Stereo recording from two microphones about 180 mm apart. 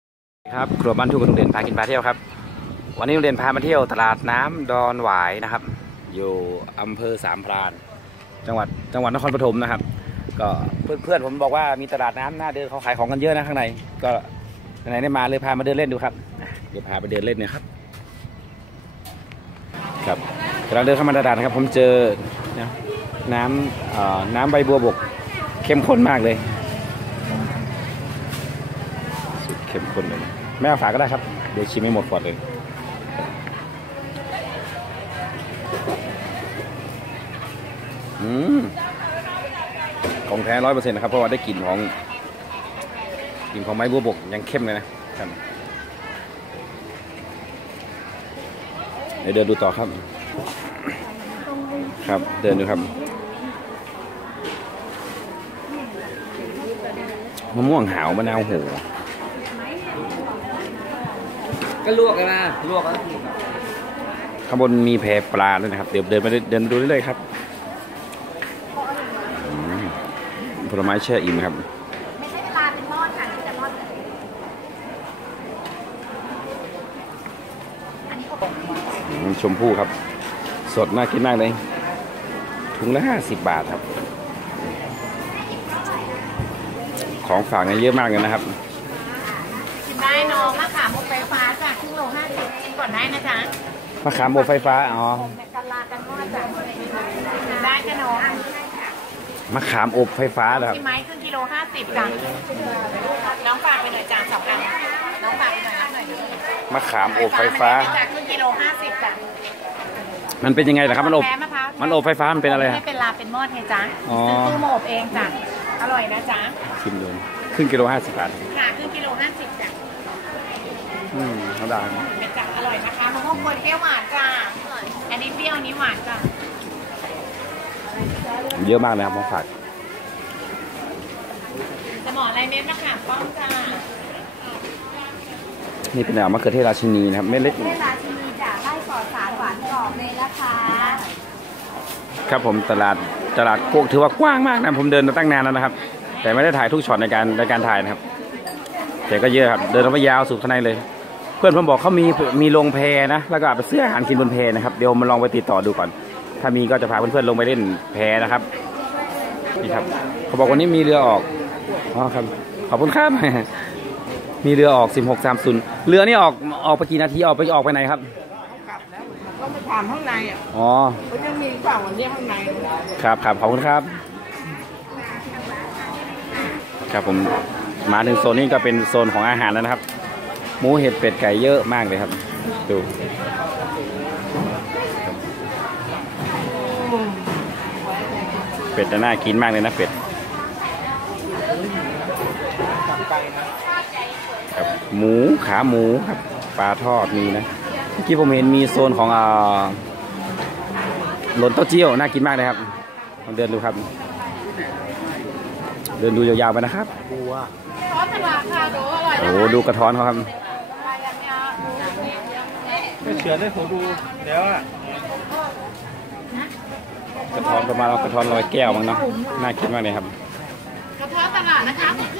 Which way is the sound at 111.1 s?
Centre (ahead or behind).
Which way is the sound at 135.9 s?
15° left (ahead or behind).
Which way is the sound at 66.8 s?
Centre (ahead or behind).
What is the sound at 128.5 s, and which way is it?
Speech, 25° left (ahead or behind).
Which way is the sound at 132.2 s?
35° left (ahead or behind).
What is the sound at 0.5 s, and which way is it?
Speech, 5° left (ahead or behind).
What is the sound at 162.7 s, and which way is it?
Speech, 10° right (ahead or behind).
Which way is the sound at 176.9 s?
5° left (ahead or behind).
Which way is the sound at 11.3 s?
10° right (ahead or behind).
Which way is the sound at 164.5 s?
Centre (ahead or behind).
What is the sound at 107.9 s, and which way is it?
A woman's voice, 50° right (ahead or behind).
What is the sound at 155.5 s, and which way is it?
Speech, 15° left (ahead or behind).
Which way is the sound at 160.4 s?
Centre (ahead or behind).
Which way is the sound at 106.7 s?
Centre (ahead or behind).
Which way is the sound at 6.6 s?
60° left (ahead or behind).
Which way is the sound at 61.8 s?
60° left (ahead or behind).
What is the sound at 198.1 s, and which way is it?
Speech, 20° right (ahead or behind).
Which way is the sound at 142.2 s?
Centre (ahead or behind).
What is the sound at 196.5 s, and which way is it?
Speech, 5° right (ahead or behind).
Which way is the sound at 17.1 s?
60° right (ahead or behind).